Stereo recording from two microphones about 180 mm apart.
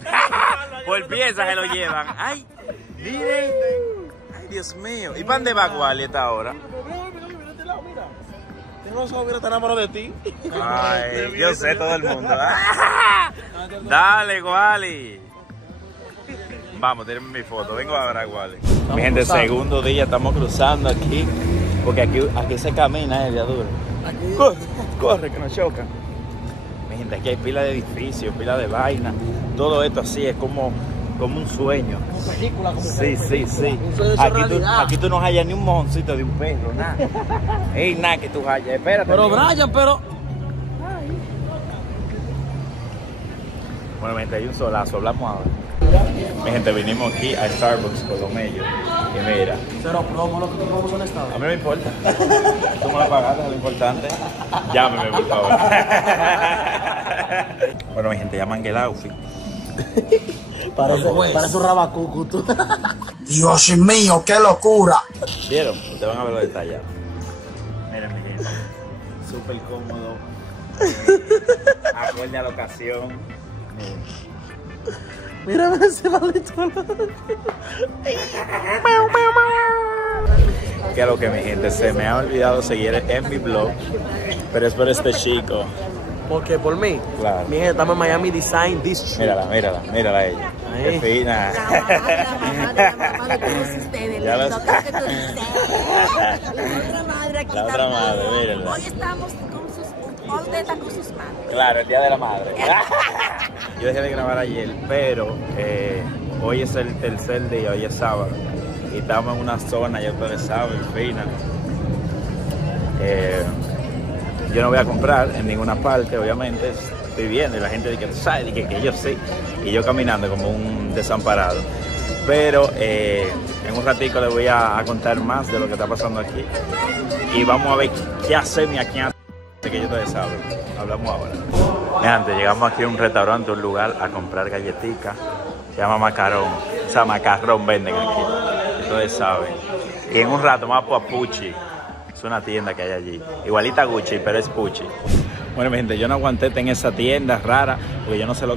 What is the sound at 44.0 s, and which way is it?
Speech, 10° left (ahead or behind).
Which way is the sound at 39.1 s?
35° right (ahead or behind).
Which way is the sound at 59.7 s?
65° left (ahead or behind).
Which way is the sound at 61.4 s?
25° left (ahead or behind).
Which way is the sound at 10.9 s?
15° left (ahead or behind).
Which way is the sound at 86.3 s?
10° right (ahead or behind).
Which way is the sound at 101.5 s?
30° left (ahead or behind).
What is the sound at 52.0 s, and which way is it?
Chuckle, 50° left (ahead or behind).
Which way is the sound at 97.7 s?
35° left (ahead or behind).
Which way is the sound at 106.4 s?
5° left (ahead or behind).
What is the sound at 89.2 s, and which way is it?
Speech, 25° left (ahead or behind).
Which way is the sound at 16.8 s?
5° left (ahead or behind).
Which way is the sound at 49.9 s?
5° left (ahead or behind).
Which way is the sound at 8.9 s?
40° right (ahead or behind).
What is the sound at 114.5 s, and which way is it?
Speech, 10° left (ahead or behind).